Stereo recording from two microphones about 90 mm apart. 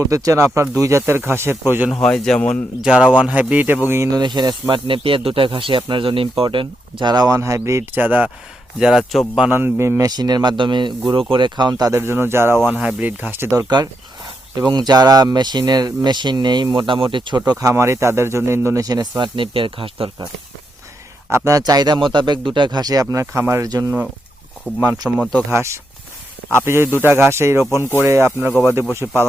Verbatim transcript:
করতে চান আপনার দুই জাতের ঘাসের প্রয়োজন হয়, যেমন জারা ওয়ান হাইব্রিড এবং ইন্দোনেশিয়ান স্মার্ট নেপিয়ার, দুটা ঘাসই আপনার জন্য ইম্পর্টেন্ট। জারা ওয়ান হাইব্রিড যারা যারা চোপ বানান মেশিনের মাধ্যমে গুঁড়ো করে খাওয়ান তাদের জন্য জারা ওয়ান হাইব্রিড ঘাসটি দরকার, এবং যারা মেশিনের মেশিন নেই মোটামুটি ছোট খামারি তাদের জন্য ইন্দোনেশিয়ান স্মার্ট নেপিয়ার ঘাস দরকার। আপনার চাহিদা মোতাবেক দুটা ঘাসে আপনার খামারের জন্য খুব মানসম্মত ঘাস। আপনি যদি দুটা ঘাস এই রোপণ করে আপনার গবাদি পশু পালন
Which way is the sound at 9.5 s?
25° right (ahead or behind).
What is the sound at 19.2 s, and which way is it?
Speech, 70° right (ahead or behind).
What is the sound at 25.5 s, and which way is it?
Speech, 30° right (ahead or behind).